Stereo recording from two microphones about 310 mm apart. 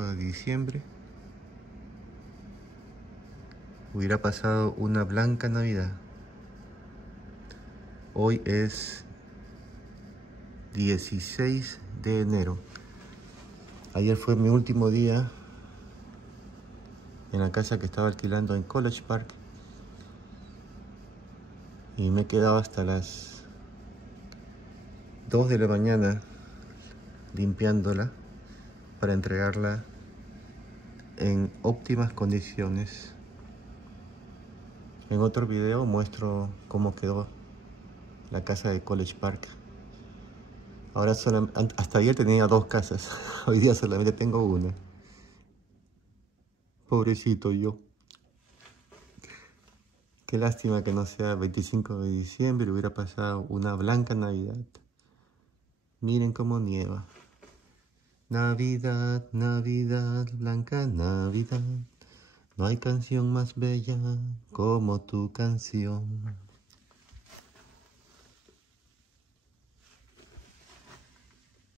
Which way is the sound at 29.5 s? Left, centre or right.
Right.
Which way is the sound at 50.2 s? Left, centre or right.
Centre.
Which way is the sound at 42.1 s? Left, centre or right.
Right.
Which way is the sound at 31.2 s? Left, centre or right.
Centre.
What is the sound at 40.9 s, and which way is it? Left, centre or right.
Speech, centre.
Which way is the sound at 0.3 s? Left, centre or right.
Centre.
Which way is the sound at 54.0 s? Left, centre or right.
Centre.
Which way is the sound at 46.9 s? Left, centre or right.
Centre.